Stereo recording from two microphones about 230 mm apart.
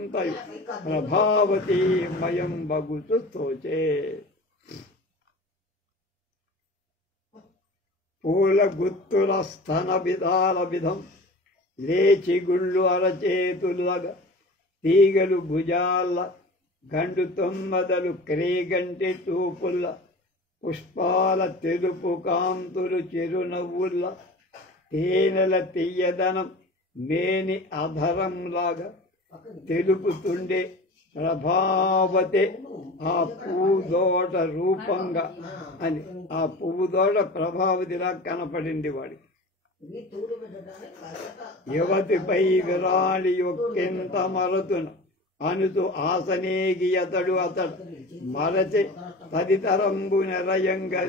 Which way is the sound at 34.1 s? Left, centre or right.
Left.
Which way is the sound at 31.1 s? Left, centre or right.
Left.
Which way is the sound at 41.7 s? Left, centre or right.
Left.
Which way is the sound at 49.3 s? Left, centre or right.
Left.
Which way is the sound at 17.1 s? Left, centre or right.
Left.